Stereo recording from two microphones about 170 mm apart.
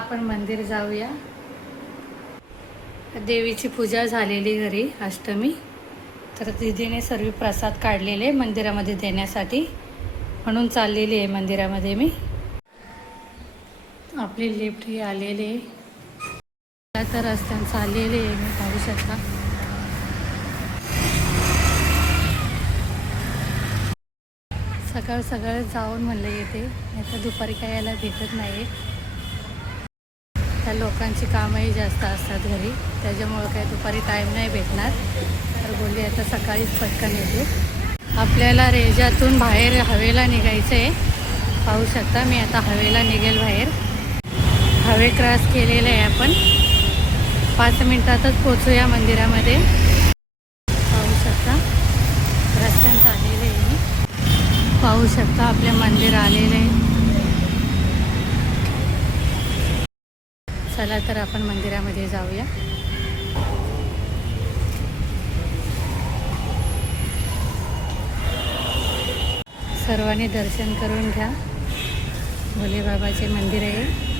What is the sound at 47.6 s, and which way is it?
Speech, 5° left (ahead or behind).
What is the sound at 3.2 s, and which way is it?
A woman's voice, centre (ahead or behind).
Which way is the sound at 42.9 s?
Centre (ahead or behind).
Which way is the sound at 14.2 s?
Centre (ahead or behind).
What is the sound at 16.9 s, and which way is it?
A woman's voice, centre (ahead or behind).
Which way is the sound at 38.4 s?
Centre (ahead or behind).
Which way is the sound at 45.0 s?
10° left (ahead or behind).